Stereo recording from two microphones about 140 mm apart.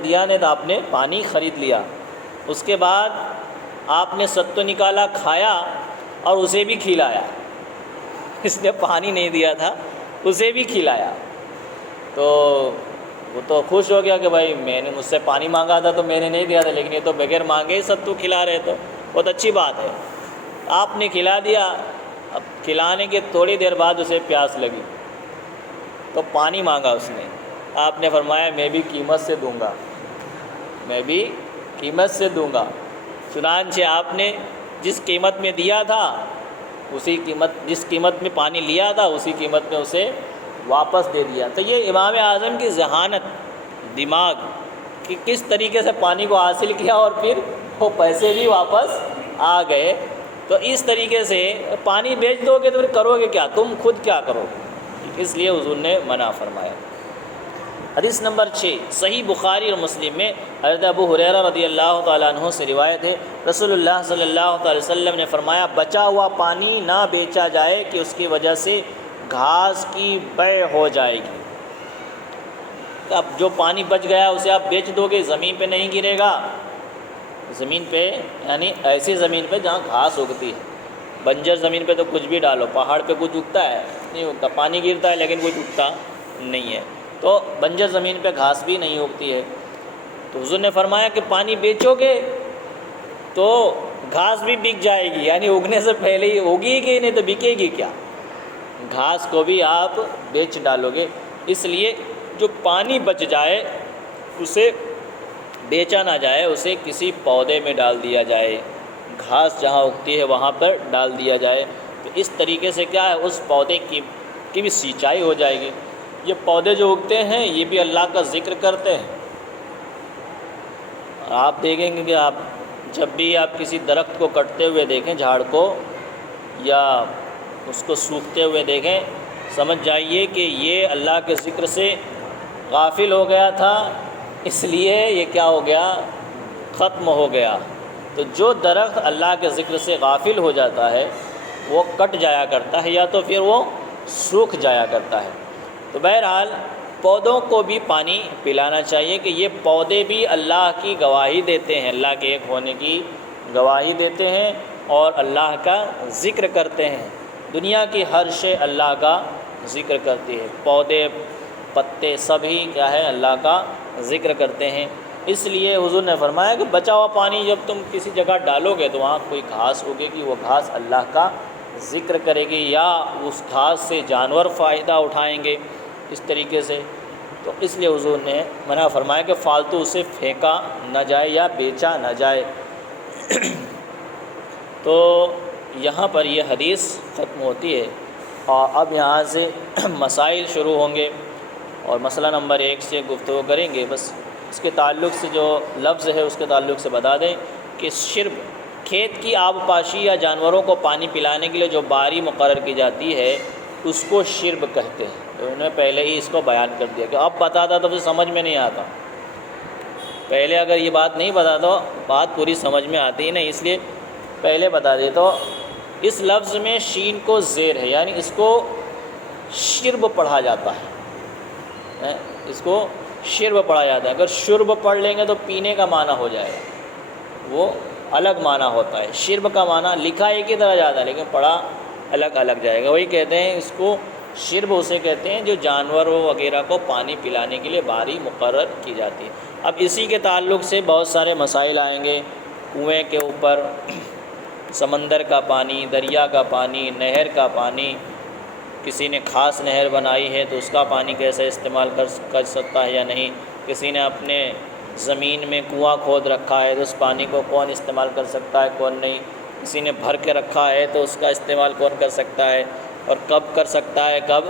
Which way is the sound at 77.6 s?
35° left (ahead or behind).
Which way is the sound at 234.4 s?
30° left (ahead or behind).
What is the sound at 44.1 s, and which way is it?
A man's voice, 50° left (ahead or behind).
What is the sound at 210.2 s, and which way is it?
A man's voice, 45° left (ahead or behind).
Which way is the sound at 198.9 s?
40° left (ahead or behind).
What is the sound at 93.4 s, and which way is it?
A man's voice, 40° left (ahead or behind).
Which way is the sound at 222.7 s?
35° left (ahead or behind).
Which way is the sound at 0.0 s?
40° left (ahead or behind).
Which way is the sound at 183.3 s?
45° left (ahead or behind).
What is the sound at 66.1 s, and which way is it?
Speech, 20° left (ahead or behind).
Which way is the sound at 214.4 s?
30° left (ahead or behind).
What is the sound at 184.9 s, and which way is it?
Speech, 40° left (ahead or behind).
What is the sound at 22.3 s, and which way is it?
Speech, 40° left (ahead or behind).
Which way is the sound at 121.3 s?
40° left (ahead or behind).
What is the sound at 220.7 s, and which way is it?
A man's voice, 35° left (ahead or behind).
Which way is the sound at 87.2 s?
35° left (ahead or behind).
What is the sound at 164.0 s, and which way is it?
Speech, 45° left (ahead or behind).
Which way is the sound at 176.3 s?
35° left (ahead or behind).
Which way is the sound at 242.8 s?
40° left (ahead or behind).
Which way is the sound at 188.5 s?
25° left (ahead or behind).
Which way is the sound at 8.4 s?
40° left (ahead or behind).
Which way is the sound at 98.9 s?
40° left (ahead or behind).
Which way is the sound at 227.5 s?
40° left (ahead or behind).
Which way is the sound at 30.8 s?
35° left (ahead or behind).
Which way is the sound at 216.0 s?
40° left (ahead or behind).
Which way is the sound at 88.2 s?
35° left (ahead or behind).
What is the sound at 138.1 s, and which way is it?
A man's voice, 30° left (ahead or behind).